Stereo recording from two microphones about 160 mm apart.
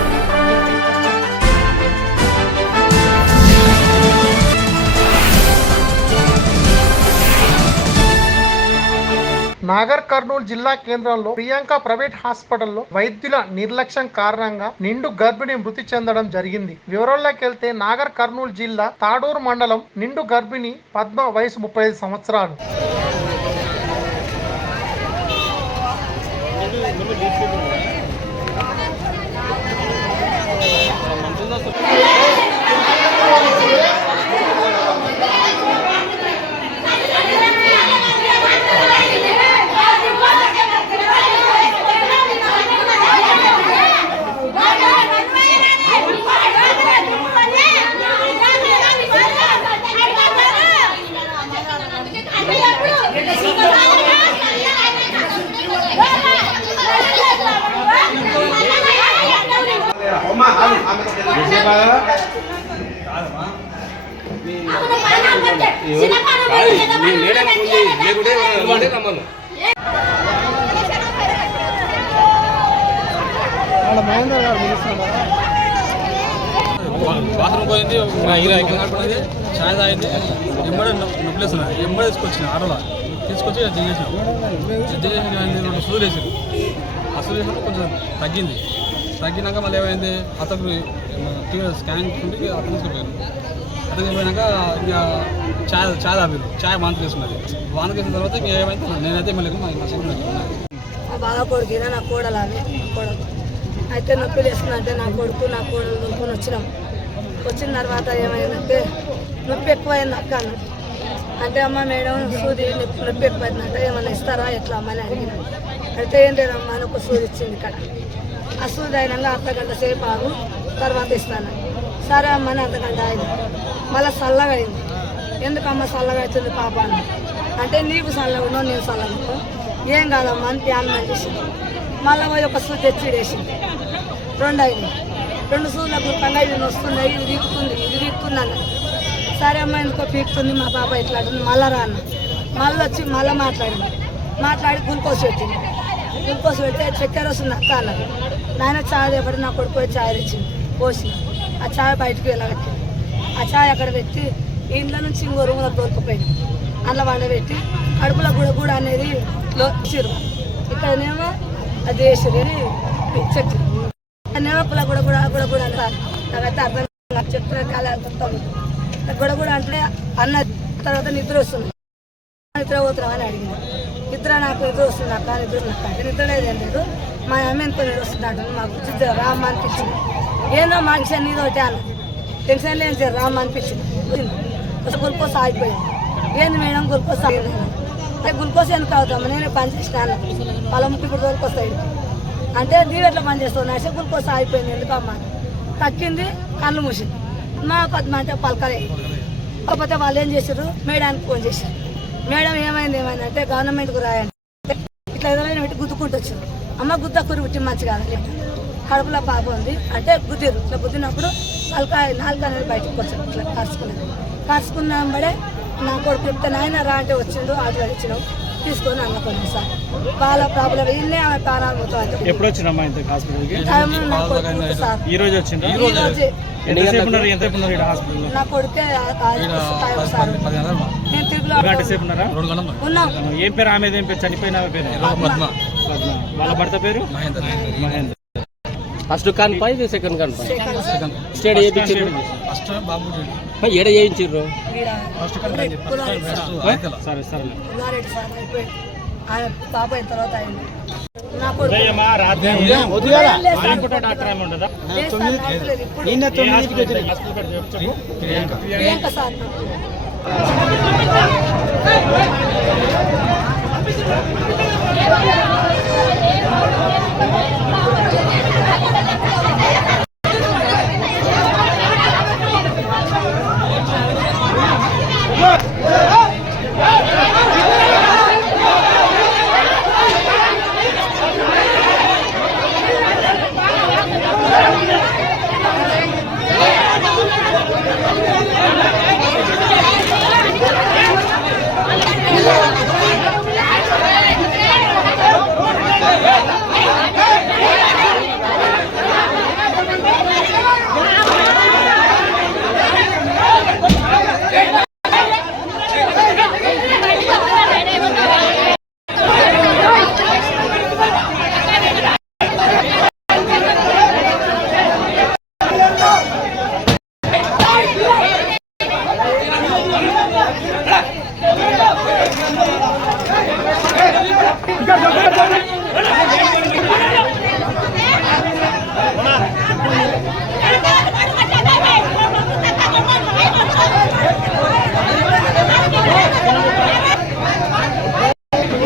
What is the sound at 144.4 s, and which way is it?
Speech, 15° left (ahead or behind).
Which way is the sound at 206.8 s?
10° left (ahead or behind).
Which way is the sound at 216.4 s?
15° left (ahead or behind).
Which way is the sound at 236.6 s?
70° left (ahead or behind).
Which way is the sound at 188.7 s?
20° left (ahead or behind).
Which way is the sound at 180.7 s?
10° left (ahead or behind).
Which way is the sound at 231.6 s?
90° left.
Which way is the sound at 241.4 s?
40° left (ahead or behind).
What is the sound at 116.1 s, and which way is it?
A man's voice, 5° left (ahead or behind).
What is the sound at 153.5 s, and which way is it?
Speech, 15° left (ahead or behind).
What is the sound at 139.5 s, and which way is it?
Speech, 5° left (ahead or behind).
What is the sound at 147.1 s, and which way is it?
Speech, 5° left (ahead or behind).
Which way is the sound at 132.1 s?
10° left (ahead or behind).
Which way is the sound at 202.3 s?
5° left (ahead or behind).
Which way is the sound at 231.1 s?
25° left (ahead or behind).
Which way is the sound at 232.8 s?
25° left (ahead or behind).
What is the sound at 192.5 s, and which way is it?
Speech, 15° left (ahead or behind).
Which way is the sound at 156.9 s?
5° left (ahead or behind).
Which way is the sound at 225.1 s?
90° left.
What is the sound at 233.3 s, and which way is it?
Speech, 85° left.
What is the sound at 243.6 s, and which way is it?
Speech, 40° left (ahead or behind).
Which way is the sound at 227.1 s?
90° left.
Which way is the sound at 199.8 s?
5° left (ahead or behind).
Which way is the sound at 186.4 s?
10° left (ahead or behind).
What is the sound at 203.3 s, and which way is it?
Speech, 10° left (ahead or behind).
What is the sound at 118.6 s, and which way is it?
A woman's voice, 5° left (ahead or behind).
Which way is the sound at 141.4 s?
5° left (ahead or behind).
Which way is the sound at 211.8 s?
15° left (ahead or behind).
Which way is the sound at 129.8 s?
5° left (ahead or behind).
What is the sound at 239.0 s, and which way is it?
Speech, 20° left (ahead or behind).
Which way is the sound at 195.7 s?
10° left (ahead or behind).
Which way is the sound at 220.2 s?
15° left (ahead or behind).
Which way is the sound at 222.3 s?
80° left.